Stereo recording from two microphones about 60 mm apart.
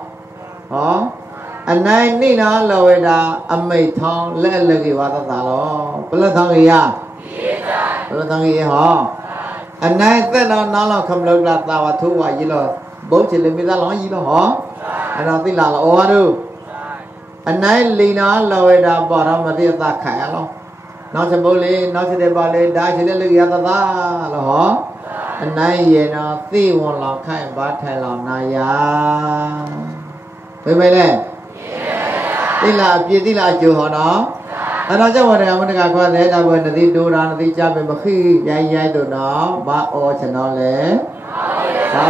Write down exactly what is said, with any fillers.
hả anh này ní nó là vậy đó âm mày thong lẽ là cái gì ta lo bữa thong gì à bữa thong gì hả anh này thế nó nó là không được là tao và thu hoạch gì rồi bố chỉ lên bây giờ nói gì đó hả anh nói tí là là ô đâu anh này li nó là vậy đó bỏ ra mà đi ta khẽ lo nó sẽ bố lên nó sẽ để bỏ lên đá sẽ để lấy ra ta ta là hả anh này về nó tí hoàn là khai bát thay lòng này ya vậy mày này tí là kia tí là chịu họ đó anh nói chắc mà mình gặp qua thế là mình đi đu ra đi cha mình mà khi dây dây tụi nó ba ô cho nó lẽ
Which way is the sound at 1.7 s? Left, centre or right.
Right.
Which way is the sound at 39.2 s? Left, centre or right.
Right.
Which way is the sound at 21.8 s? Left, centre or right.
Right.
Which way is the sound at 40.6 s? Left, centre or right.
Right.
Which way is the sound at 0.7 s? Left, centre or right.
Right.